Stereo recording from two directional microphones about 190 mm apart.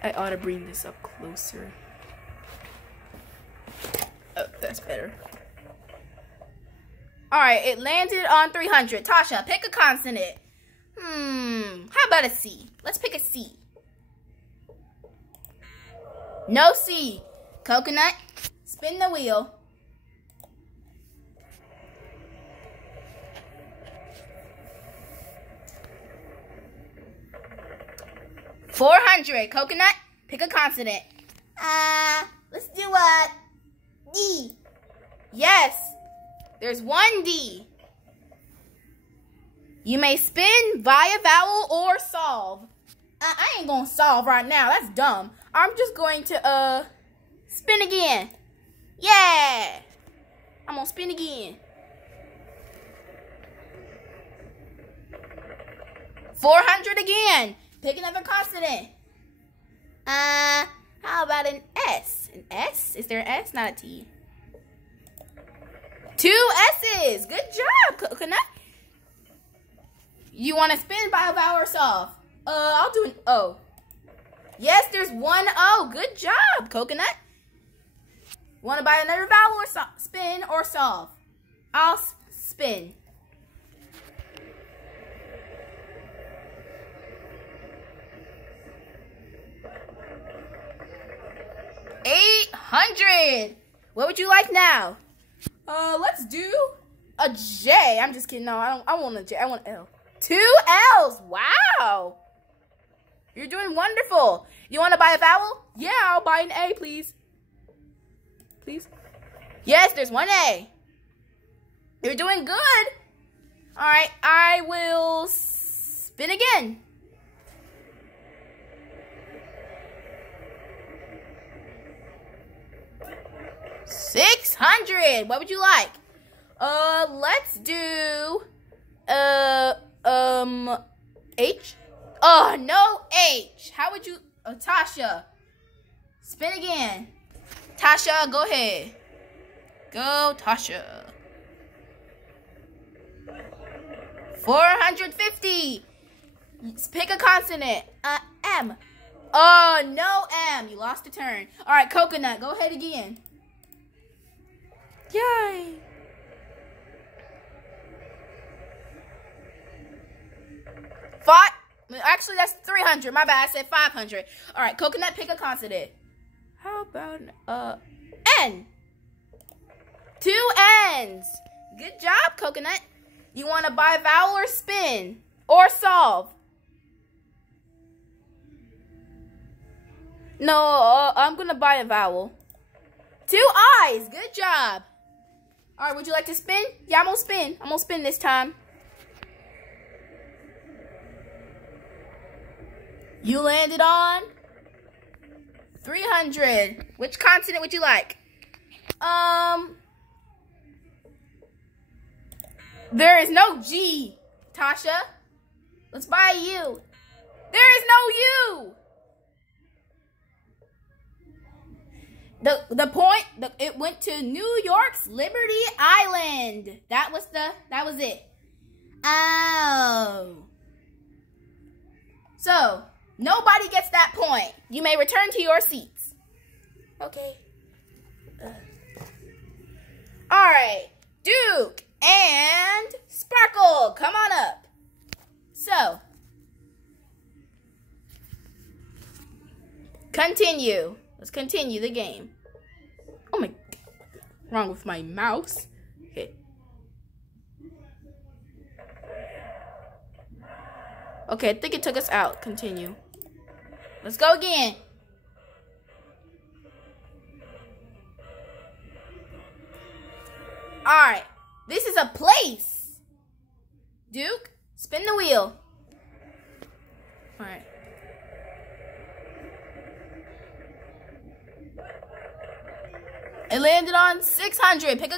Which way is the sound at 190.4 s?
5° right (ahead or behind).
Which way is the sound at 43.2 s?
20° left (ahead or behind).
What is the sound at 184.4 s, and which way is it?
A woman's voice, 5° left (ahead or behind).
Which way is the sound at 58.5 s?
5° left (ahead or behind).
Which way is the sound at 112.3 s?
15° left (ahead or behind).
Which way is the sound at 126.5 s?
15° left (ahead or behind).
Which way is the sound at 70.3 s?
5° left (ahead or behind).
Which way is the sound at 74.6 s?
10° left (ahead or behind).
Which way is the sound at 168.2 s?
5° left (ahead or behind).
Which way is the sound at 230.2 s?
15° left (ahead or behind).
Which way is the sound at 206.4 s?
5° left (ahead or behind).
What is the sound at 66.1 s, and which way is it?
Speech, centre (ahead or behind).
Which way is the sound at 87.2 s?
15° right (ahead or behind).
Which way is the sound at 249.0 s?
Centre (ahead or behind).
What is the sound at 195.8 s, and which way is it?
A woman's voice, 15° left (ahead or behind).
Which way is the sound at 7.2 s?
5° left (ahead or behind).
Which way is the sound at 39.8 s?
10° left (ahead or behind).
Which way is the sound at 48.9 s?
Centre (ahead or behind).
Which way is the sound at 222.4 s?
15° left (ahead or behind).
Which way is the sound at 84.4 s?
15° right (ahead or behind).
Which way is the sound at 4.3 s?
Centre (ahead or behind).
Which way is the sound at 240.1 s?
Centre (ahead or behind).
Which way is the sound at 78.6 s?
10° left (ahead or behind).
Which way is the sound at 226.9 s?
20° left (ahead or behind).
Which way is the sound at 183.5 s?
10° left (ahead or behind).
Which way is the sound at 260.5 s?
5° left (ahead or behind).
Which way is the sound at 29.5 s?
10° left (ahead or behind).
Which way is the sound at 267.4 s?
Centre (ahead or behind).